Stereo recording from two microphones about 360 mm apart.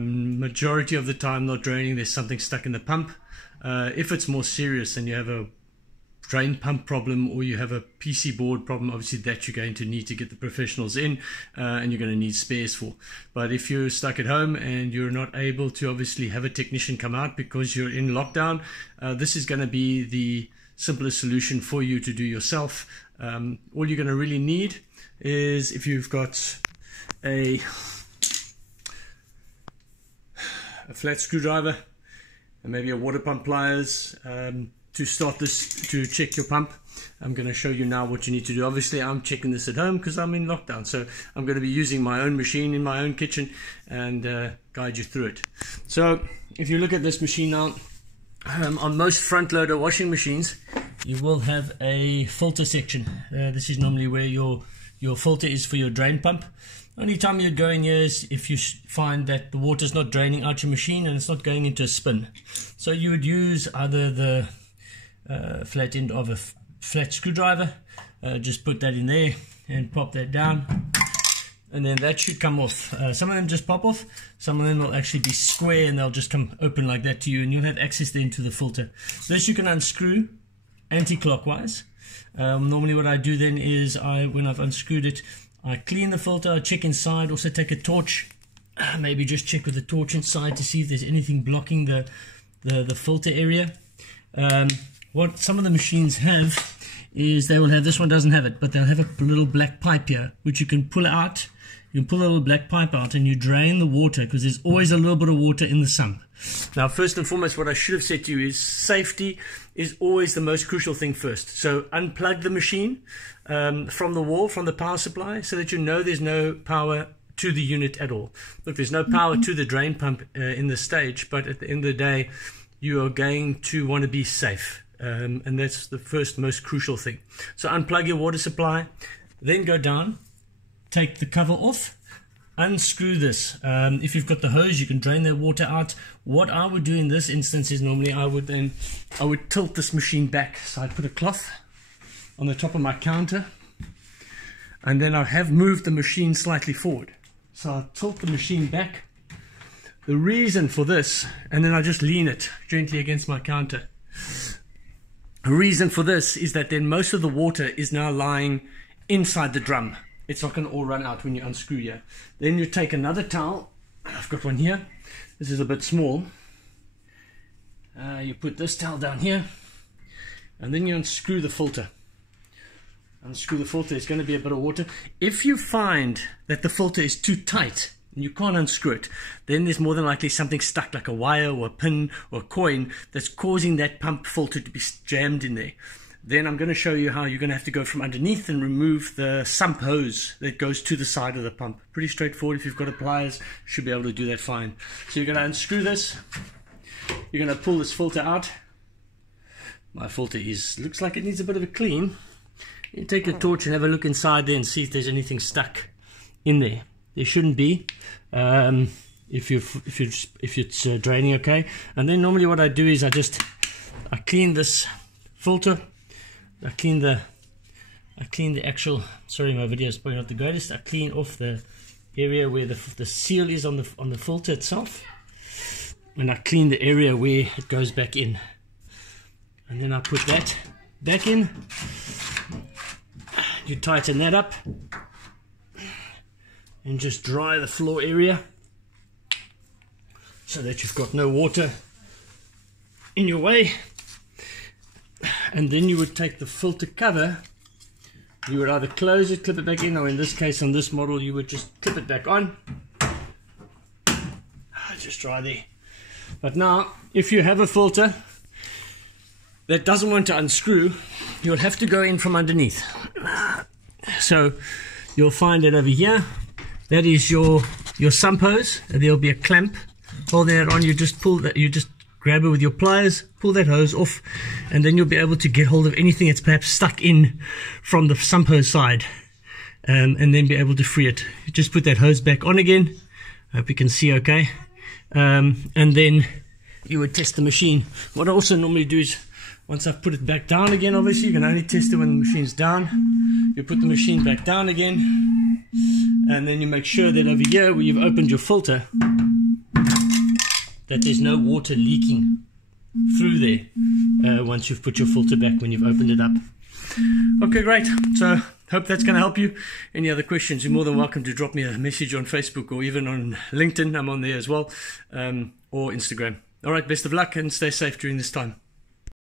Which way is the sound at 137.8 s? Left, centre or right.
Right.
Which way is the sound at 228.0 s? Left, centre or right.
Centre.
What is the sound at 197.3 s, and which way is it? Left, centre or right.
Speech, centre.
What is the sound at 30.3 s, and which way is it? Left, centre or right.
Gasp, centre.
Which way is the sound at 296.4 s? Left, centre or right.
Centre.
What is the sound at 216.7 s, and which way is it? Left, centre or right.
Speech, centre.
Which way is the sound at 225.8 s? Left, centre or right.
Right.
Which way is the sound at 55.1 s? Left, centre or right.
Centre.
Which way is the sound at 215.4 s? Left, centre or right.
Centre.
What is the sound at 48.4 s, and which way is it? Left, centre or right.
Speech, centre.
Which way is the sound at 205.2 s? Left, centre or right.
Centre.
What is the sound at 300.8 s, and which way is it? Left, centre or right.
Speech, centre.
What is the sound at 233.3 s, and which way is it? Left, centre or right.
Speech, centre.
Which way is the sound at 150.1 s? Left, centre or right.
Centre.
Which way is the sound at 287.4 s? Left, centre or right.
Centre.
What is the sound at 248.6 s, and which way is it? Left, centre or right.
Speech, centre.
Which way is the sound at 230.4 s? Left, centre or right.
Centre.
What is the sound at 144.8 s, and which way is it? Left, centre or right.
Speech, centre.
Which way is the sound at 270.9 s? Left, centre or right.
Centre.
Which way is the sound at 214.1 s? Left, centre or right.
Right.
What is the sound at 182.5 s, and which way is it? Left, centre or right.
A man's voice, centre.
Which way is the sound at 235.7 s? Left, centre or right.
Right.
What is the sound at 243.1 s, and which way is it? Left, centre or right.
Speech, centre.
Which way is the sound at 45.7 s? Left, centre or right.
Centre.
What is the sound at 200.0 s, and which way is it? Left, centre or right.
Speech, centre.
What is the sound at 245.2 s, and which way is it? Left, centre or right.
Speech, right.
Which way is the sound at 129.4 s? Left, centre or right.
Right.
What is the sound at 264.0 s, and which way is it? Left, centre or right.
Speech, right.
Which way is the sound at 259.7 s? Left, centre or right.
Centre.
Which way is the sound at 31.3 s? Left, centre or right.
Centre.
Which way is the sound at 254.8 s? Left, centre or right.
Centre.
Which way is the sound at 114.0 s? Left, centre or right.
Centre.